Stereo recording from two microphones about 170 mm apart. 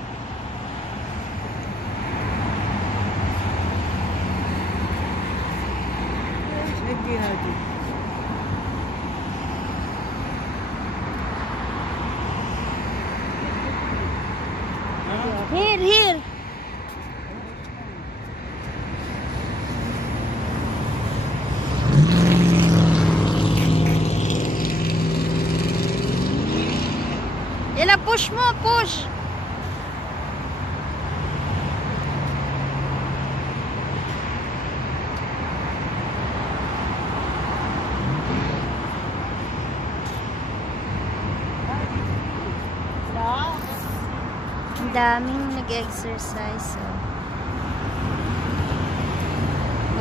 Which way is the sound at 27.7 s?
5° left (ahead or behind).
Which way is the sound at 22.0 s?
20° right (ahead or behind).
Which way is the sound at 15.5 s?
10° right (ahead or behind).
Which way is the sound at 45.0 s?
5° left (ahead or behind).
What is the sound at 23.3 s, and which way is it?
Vehicle, 30° left (ahead or behind).